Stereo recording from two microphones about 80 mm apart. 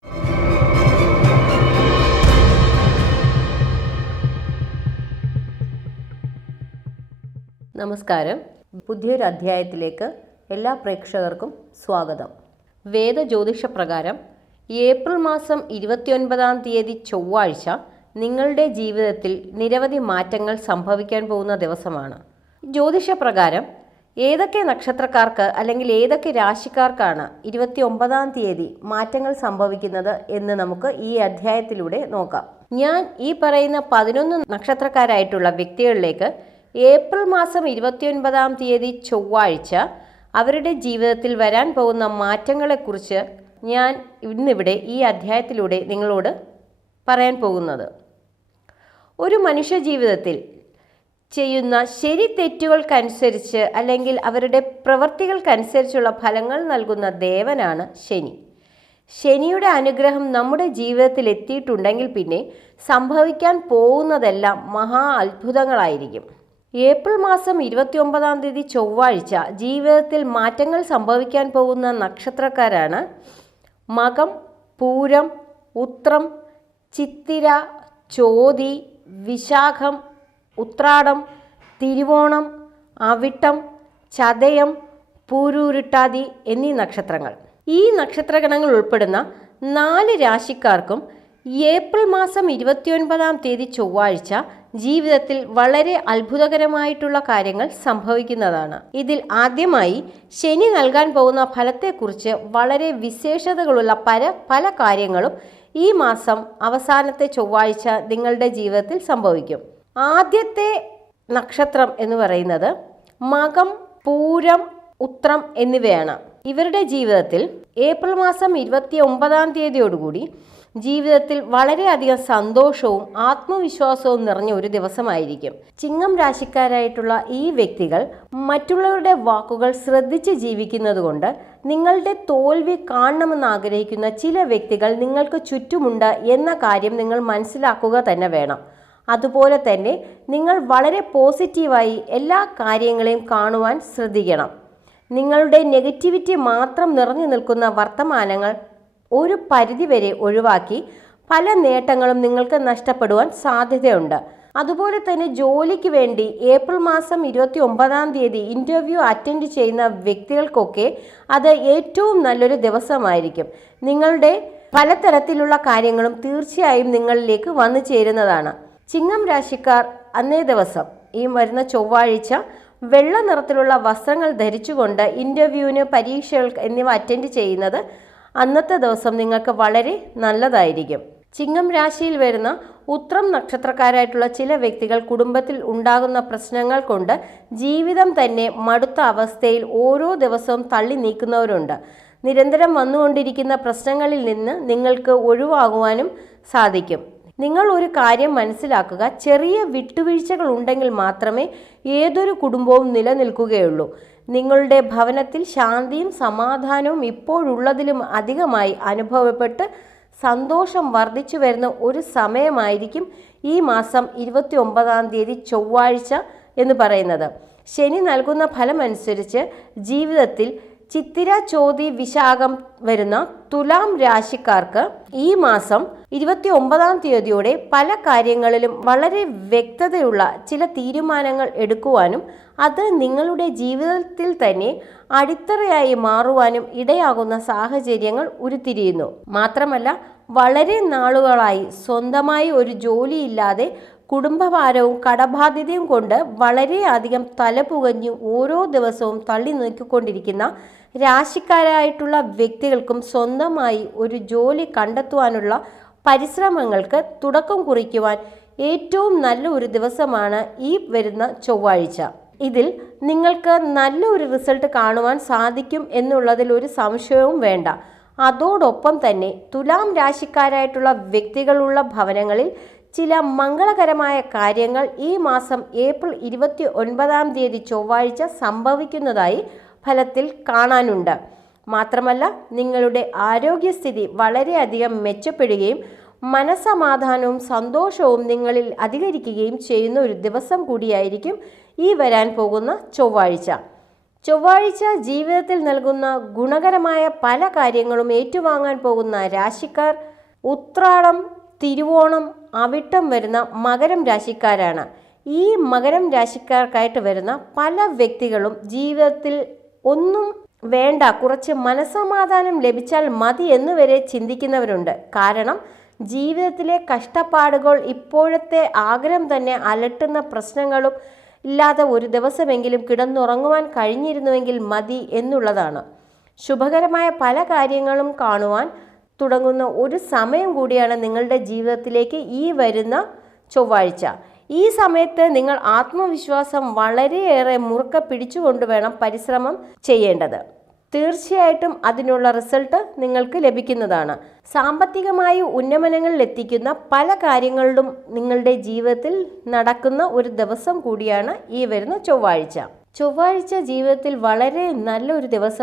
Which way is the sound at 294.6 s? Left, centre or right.
Centre.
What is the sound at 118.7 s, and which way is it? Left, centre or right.
A woman's voice, centre.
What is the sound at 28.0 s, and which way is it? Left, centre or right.
A woman's voice, left.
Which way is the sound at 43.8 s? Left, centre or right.
Right.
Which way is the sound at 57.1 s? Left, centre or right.
Right.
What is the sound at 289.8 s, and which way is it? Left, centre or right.
A woman's voice, centre.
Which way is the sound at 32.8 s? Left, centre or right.
Centre.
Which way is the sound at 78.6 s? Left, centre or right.
Right.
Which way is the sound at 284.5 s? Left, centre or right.
Centre.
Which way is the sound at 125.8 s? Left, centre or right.
Left.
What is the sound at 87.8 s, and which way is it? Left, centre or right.
A woman's voice, centre.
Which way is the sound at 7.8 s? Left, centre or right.
Centre.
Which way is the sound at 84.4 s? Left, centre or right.
Right.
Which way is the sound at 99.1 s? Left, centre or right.
Centre.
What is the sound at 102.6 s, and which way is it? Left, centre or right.
A woman's voice, right.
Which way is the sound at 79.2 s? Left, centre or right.
Centre.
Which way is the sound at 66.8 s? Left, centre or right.
Centre.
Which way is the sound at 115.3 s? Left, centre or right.
Right.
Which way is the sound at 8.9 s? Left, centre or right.
Left.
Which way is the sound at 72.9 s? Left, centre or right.
Centre.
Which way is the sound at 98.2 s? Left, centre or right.
Right.